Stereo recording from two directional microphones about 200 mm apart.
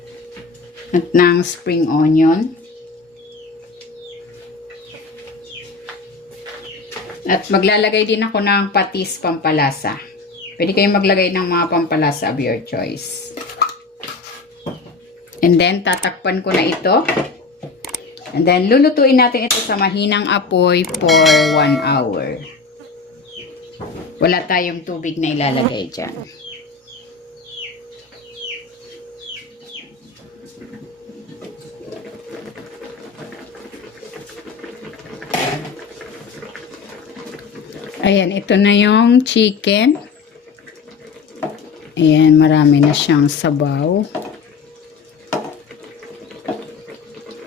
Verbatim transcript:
at ng spring onion. At maglalagay din ako ng patis pampalasa. Pwede kayong maglagay ng mga pampalasa of your choice. And then, tatakpan ko na ito. And then, lulutuin natin ito sa mahinang apoy for one hour. Wala tayong tubig na ilalagay dyan. Ayan, ito na yung chicken. Ayan, marami na siyang sabaw.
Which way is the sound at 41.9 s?
65° left (ahead or behind).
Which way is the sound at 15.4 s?
55° left (ahead or behind).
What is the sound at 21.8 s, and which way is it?
Speech, 55° left (ahead or behind).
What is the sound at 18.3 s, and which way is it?
Speech, 50° left (ahead or behind).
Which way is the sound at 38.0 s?
65° left (ahead or behind).